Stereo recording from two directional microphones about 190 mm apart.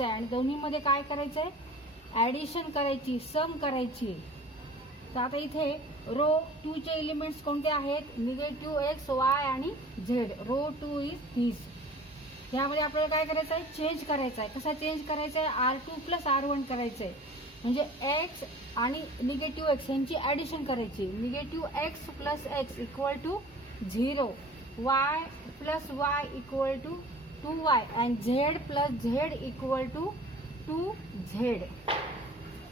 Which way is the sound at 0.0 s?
25° left (ahead or behind).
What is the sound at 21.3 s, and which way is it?
A woman's voice, 15° left (ahead or behind).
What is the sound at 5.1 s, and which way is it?
A woman's voice, 30° left (ahead or behind).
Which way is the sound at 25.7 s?
10° left (ahead or behind).